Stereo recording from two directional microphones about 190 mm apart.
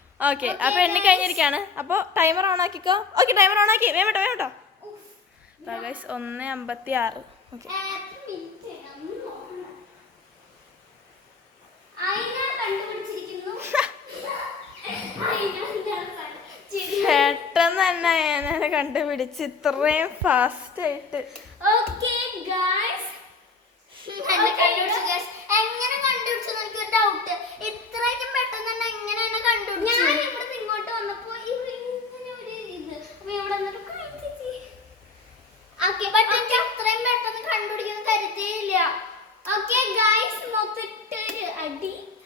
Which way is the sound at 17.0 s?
Centre (ahead or behind).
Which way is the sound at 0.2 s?
10° right (ahead or behind).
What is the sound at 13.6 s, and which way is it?
Laughter, 10° right (ahead or behind).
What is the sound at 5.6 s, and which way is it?
A woman's voice, 5° right (ahead or behind).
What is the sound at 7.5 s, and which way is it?
A child's voice, 25° right (ahead or behind).